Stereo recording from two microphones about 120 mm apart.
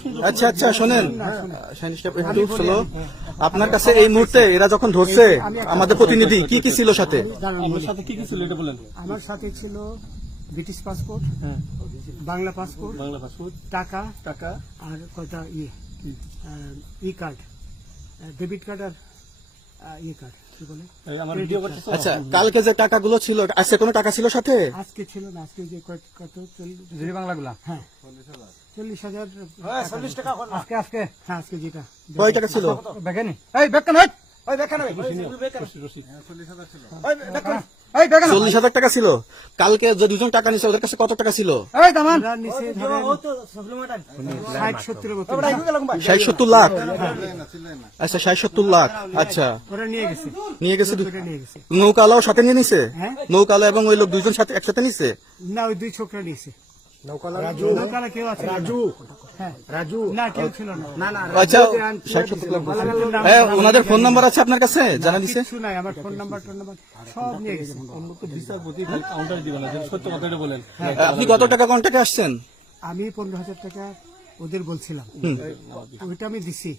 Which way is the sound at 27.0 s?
Centre (ahead or behind).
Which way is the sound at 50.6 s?
35° right (ahead or behind).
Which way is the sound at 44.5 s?
20° right (ahead or behind).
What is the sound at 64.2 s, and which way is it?
Speech, 35° right (ahead or behind).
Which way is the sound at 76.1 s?
25° right (ahead or behind).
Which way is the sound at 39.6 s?
40° right (ahead or behind).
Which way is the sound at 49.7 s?
20° right (ahead or behind).